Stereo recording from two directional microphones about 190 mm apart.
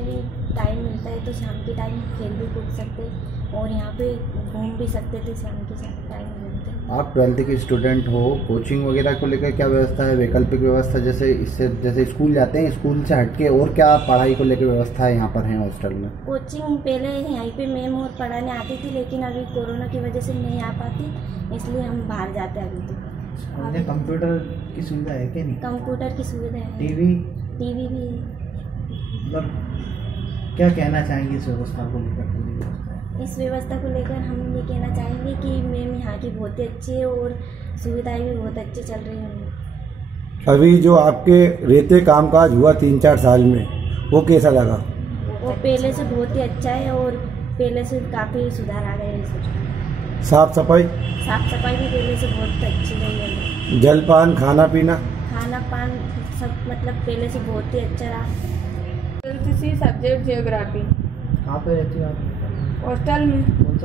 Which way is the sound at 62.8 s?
5° left (ahead or behind).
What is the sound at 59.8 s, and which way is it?
A woman's voice, 5° left (ahead or behind).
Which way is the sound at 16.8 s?
5° left (ahead or behind).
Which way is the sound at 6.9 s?
40° left (ahead or behind).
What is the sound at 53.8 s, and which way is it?
A man's voice, 15° right (ahead or behind).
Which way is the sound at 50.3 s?
20° right (ahead or behind).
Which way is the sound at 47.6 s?
5° left (ahead or behind).